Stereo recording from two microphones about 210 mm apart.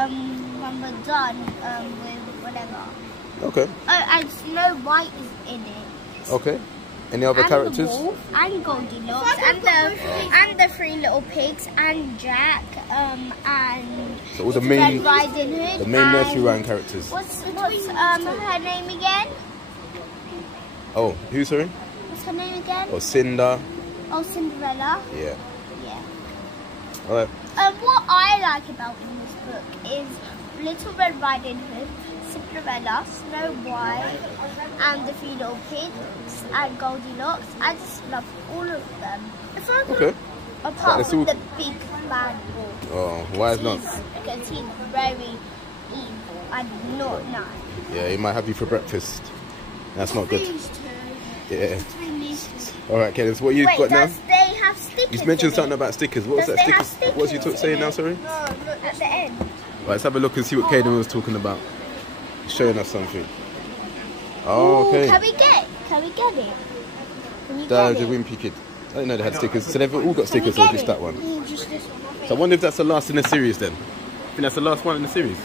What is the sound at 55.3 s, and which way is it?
Speech, centre (ahead or behind).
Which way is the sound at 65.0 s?
35° right (ahead or behind).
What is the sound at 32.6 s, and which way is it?
Speech, 10° left (ahead or behind).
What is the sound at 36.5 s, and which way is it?
Speech, 10° left (ahead or behind).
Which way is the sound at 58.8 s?
40° left (ahead or behind).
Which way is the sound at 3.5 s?
15° left (ahead or behind).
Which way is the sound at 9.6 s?
45° left (ahead or behind).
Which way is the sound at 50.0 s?
5° left (ahead or behind).